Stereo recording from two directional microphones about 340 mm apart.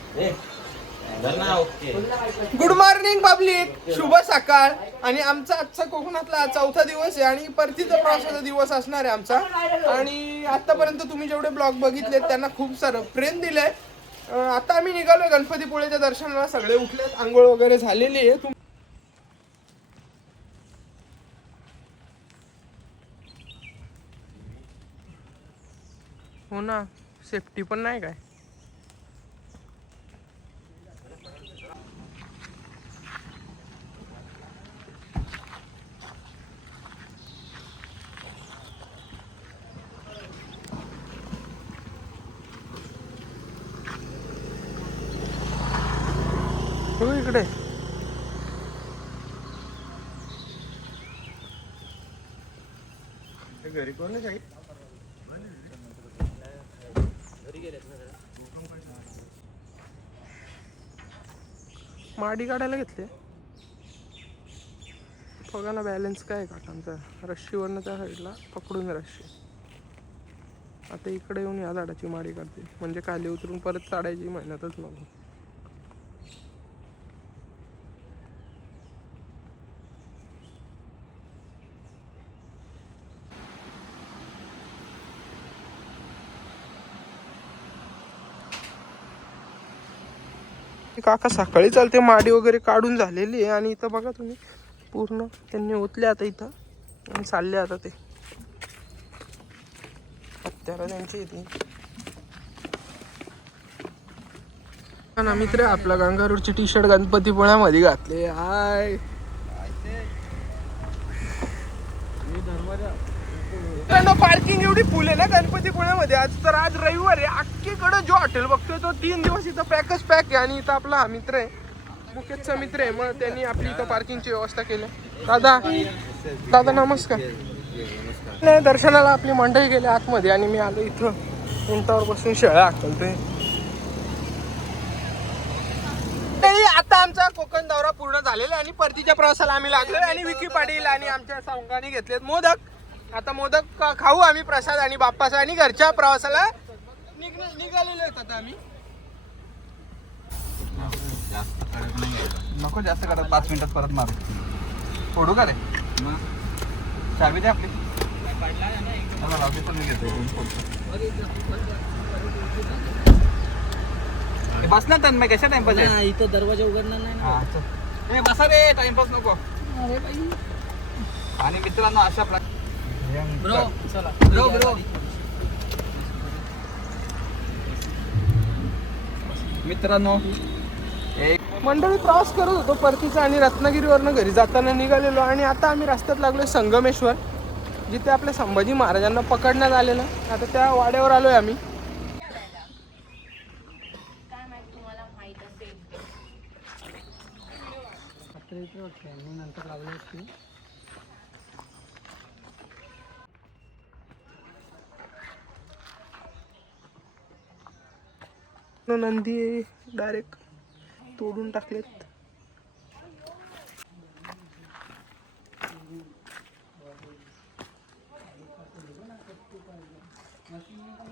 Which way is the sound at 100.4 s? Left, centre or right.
Centre.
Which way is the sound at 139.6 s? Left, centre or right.
Centre.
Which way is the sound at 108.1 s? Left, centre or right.
Centre.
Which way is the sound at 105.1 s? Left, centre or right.
Centre.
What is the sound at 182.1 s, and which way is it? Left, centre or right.
Speech, centre.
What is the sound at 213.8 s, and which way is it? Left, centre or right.
Dog, centre.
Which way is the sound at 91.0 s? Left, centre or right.
Centre.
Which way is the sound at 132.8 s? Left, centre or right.
Centre.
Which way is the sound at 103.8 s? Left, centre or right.
Centre.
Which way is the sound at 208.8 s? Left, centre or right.
Centre.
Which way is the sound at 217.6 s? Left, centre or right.
Centre.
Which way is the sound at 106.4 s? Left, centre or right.
Centre.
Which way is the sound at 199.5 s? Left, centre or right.
Centre.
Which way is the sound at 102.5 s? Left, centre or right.
Centre.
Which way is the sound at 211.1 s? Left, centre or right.
Centre.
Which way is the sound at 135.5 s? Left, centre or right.
Right.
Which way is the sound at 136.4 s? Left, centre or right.
Centre.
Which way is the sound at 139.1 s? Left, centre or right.
Right.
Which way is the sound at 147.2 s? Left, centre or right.
Centre.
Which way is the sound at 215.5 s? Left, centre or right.
Centre.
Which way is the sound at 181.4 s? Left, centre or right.
Centre.